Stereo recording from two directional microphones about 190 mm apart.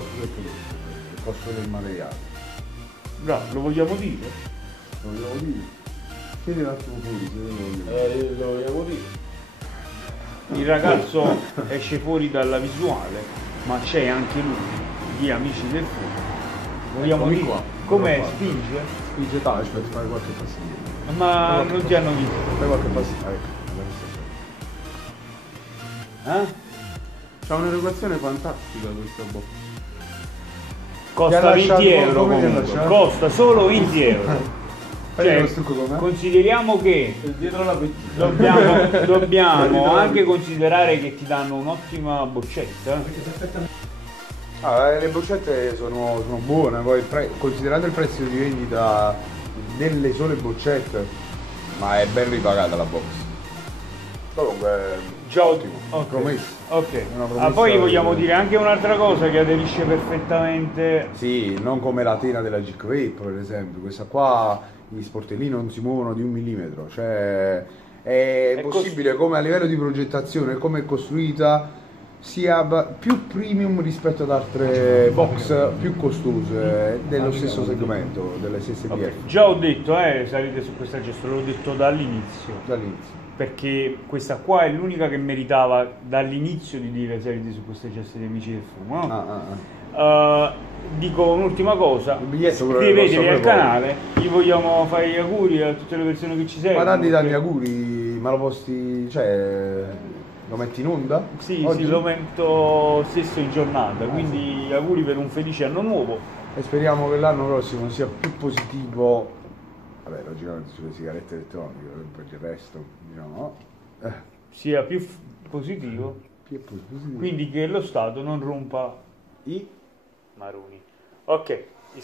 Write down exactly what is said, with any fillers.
il costo del materiale. Bravo, lo vogliamo dire? Lo vogliamo dire? Chiedi un attimo fuori se lo vogliamo dire. Eh, lo vogliamo dire. Il ragazzo esce fuori dalla visuale, ma c'è anche lui, gli amici del fuoco. Vogliamo dire qua. Com'è? Spinge? Spinge tanto, aspetta, fare qualche passaggio. Ma non ti hanno visto? Fai qualche passaggio, ecco. Eh? C'ha un'erogazione fantastica questa box. Costa venti euro comunque. Costa solo venti euro. Cioè, consideriamo che dietro la dobbiamo, dobbiamo anche considerare che ti danno un'ottima boccetta. Ah, le boccette sono, sono buone, poi considerando il prezzo di vendita delle sole boccette, ma è ben ripagata la box. Comunque già ottimo, okay. Promesso. Ok, ah, poi vogliamo dire anche un'altra cosa che aderisce perfettamente. Sì, non come la tela della G-Vape per esempio, questa qua gli sportellini non si muovono di un millimetro, cioè è, è possibile come a livello di progettazione, come è costruita, sia più premium rispetto ad altre box più costose dello stesso segmento, delle stesse B F. Okay. Già ho detto, eh, salite su questa gestione, l'ho detto dall'inizio. Dall'inizio. Perché questa qua è l'unica che meritava dall'inizio di dire salite su queste geste di Amici del Fumo, no? ah, ah, ah. Uh, dico un'ultima cosa, iscrivetevi al canale, gli vogliamo fare gli auguri a tutte le persone che ci seguono. Ma tanti danno gli auguri, ma lo posti, cioè lo metti in onda? Sì, oggi? Sì, lo metto stesso in giornata, ah, quindi sì. Auguri per un felice anno nuovo. E speriamo che l'anno prossimo sia più positivo. Vabbè, logicamente sulle sigarette elettroniche, per il resto, diciamo, eh. sia più positivo, più positivo, quindi che lo Stato non rompa i maroni. Ok.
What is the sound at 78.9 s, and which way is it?
Speech, 10° right (ahead or behind).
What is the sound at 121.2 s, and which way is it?
Speech, 15° right (ahead or behind).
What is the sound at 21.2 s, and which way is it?
Speech, 10° right (ahead or behind).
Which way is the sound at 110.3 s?
10° left (ahead or behind).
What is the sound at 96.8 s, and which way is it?
A man's voice, 5° left (ahead or behind).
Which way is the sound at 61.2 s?
10° left (ahead or behind).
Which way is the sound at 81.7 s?
10° right (ahead or behind).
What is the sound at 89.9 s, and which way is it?
Speech, 15° right (ahead or behind).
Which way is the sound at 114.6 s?
15° right (ahead or behind).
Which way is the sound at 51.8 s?
5° left (ahead or behind).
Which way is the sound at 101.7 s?
15° right (ahead or behind).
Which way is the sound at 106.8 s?
5° left (ahead or behind).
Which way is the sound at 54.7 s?
5° left (ahead or behind).